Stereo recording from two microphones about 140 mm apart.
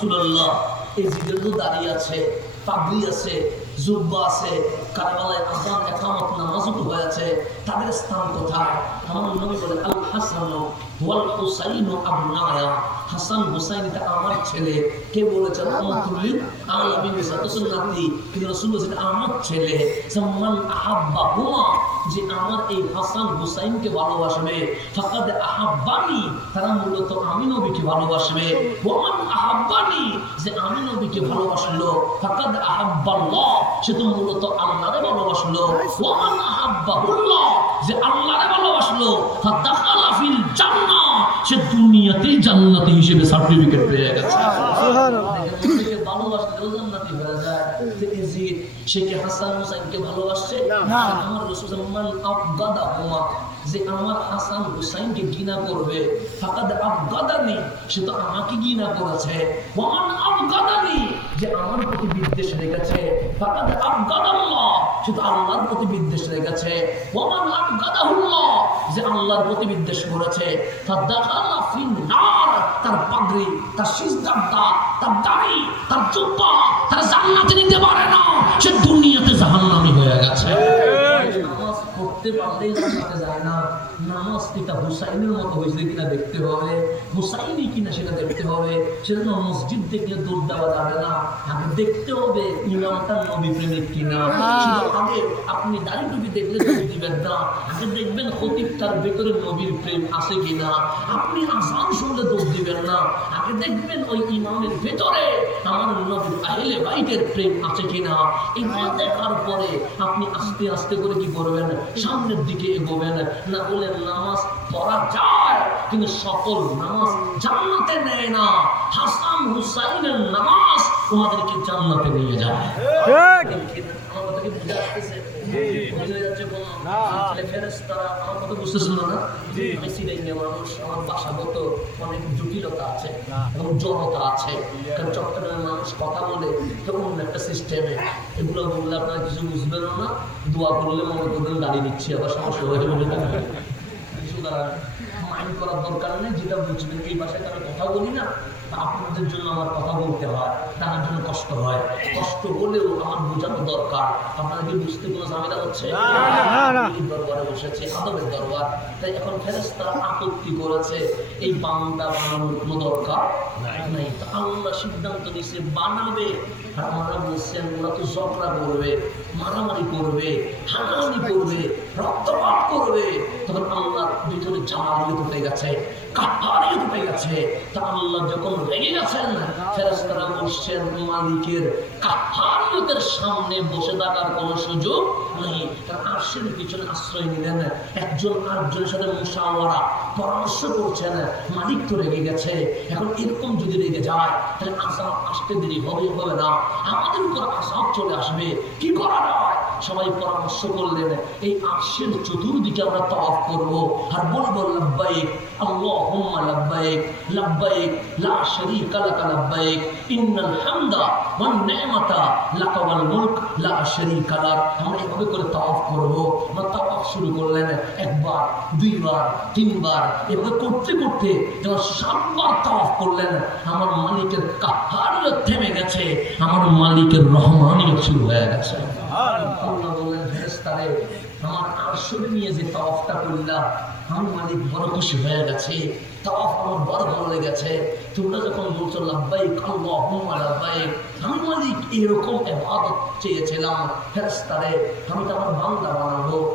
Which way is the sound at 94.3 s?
10° left (ahead or behind).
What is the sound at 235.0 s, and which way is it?
A man's voice, 40° right (ahead or behind).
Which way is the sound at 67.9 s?
35° right (ahead or behind).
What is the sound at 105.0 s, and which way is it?
A man's voice, 40° right (ahead or behind).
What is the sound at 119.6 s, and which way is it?
A woman's voice, 45° right (ahead or behind).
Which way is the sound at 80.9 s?
20° right (ahead or behind).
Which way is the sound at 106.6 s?
40° right (ahead or behind).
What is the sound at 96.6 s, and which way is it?
Speech, 5° left (ahead or behind).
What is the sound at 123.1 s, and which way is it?
Speech, 10° right (ahead or behind).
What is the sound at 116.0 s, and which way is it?
A woman's voice, 45° right (ahead or behind).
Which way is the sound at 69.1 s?
35° right (ahead or behind).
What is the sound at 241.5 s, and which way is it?
A man's voice, 40° right (ahead or behind).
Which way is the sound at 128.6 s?
45° right (ahead or behind).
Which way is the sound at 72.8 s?
35° right (ahead or behind).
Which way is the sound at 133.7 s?
40° right (ahead or behind).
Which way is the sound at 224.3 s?
45° right (ahead or behind).